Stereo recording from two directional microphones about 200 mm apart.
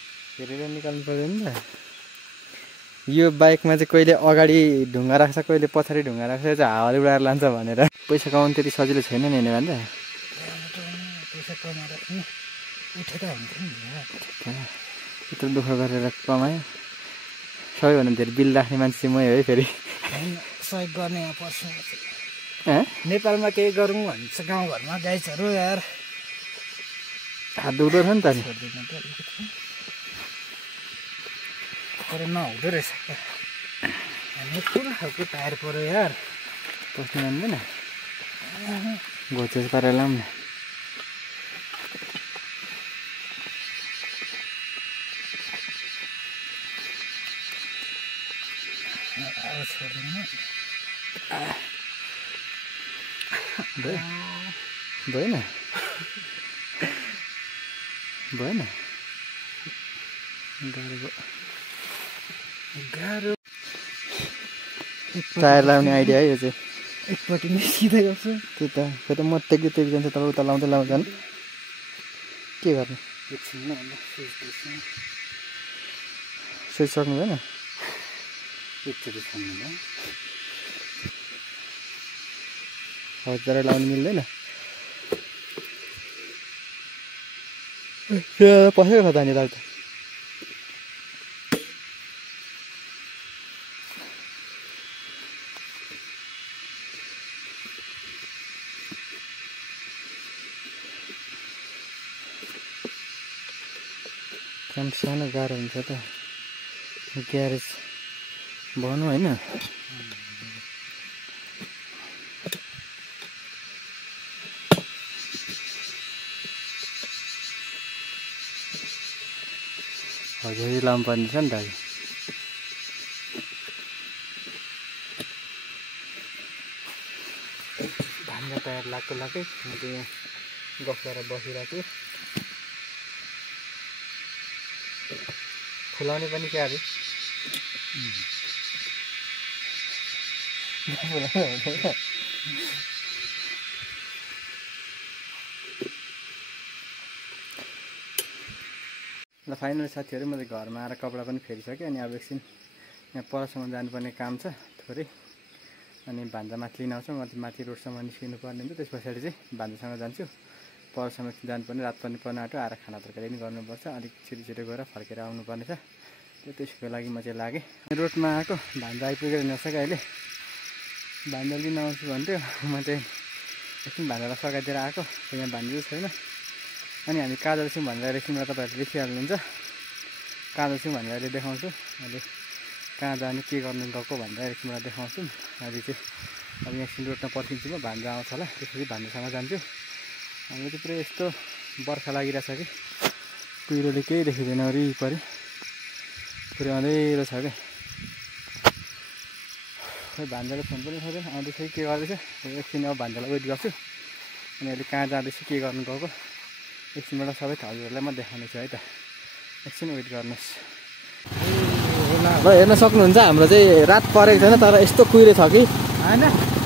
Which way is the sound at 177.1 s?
5° left (ahead or behind).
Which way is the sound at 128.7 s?
10° left (ahead or behind).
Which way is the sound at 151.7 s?
5° left (ahead or behind).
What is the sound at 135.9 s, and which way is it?
Speech, 15° left (ahead or behind).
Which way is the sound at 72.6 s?
20° right (ahead or behind).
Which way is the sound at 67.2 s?
40° right (ahead or behind).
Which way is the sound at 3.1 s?
25° right (ahead or behind).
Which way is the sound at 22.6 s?
10° right (ahead or behind).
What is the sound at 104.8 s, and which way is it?
Speech, 15° right (ahead or behind).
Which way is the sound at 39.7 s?
20° left (ahead or behind).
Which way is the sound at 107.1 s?
5° right (ahead or behind).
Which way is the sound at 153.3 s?
10° left (ahead or behind).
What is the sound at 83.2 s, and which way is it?
Speech, 35° right (ahead or behind).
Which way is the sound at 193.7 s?
10° left (ahead or behind).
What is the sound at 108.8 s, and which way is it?
Speech, 20° right (ahead or behind).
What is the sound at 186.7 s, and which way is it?
Speech, centre (ahead or behind).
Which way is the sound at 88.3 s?
30° right (ahead or behind).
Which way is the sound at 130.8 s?
15° left (ahead or behind).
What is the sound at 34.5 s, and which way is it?
Speech, 5° left (ahead or behind).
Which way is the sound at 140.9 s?
Centre (ahead or behind).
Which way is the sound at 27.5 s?
5° left (ahead or behind).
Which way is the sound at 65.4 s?
10° right (ahead or behind).